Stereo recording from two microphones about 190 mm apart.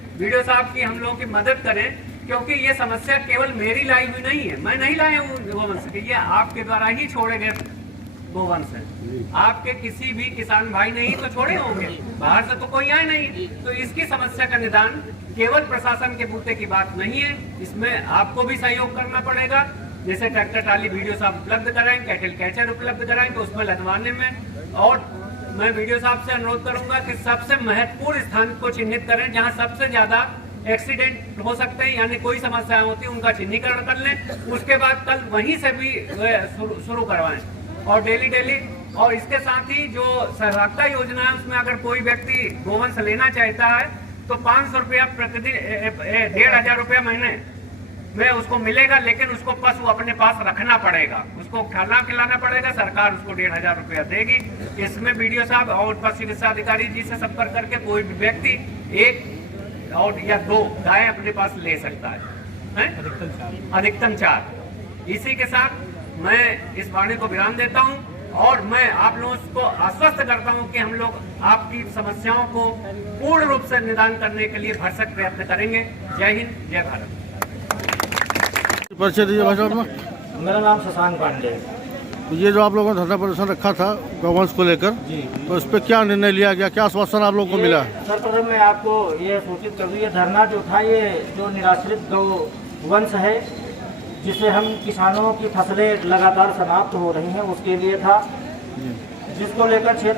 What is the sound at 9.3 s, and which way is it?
A man's voice, 65° left (ahead or behind).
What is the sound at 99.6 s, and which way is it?
A man's voice, 35° right (ahead or behind).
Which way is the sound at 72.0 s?
65° left (ahead or behind).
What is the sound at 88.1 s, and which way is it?
A man's voice, 35° right (ahead or behind).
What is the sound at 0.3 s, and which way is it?
A man's voice, 60° left (ahead or behind).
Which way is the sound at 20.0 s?
65° left (ahead or behind).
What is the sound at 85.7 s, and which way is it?
Speech, centre (ahead or behind).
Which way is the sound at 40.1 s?
65° left (ahead or behind).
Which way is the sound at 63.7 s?
65° left (ahead or behind).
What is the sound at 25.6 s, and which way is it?
A man's voice, 65° left (ahead or behind).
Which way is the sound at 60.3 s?
65° left (ahead or behind).